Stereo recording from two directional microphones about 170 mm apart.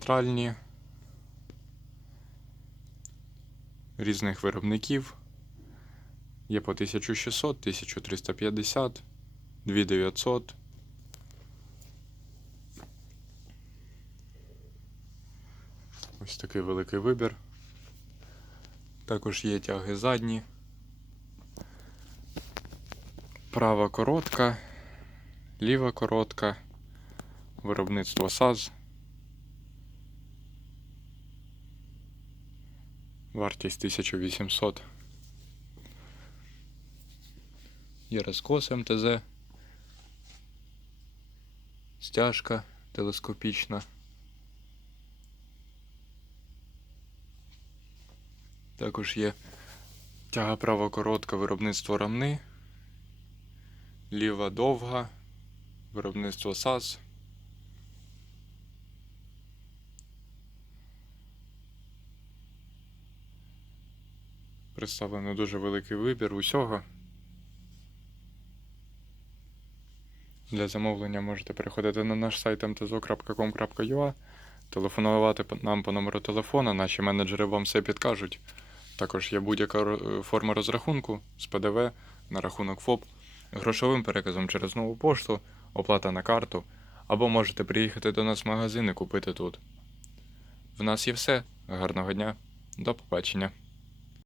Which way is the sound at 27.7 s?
10° left (ahead or behind).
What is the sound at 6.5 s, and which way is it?
Speech, 10° right (ahead or behind).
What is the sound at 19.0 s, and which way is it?
Speech, 5° left (ahead or behind).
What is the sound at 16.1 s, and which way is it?
Speech, 5° right (ahead or behind).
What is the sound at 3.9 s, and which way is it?
Speech, centre (ahead or behind).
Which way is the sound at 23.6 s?
5° left (ahead or behind).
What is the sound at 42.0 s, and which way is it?
Speech, 25° left (ahead or behind).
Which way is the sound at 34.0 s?
5° left (ahead or behind).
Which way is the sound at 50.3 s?
10° right (ahead or behind).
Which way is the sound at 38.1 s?
40° left (ahead or behind).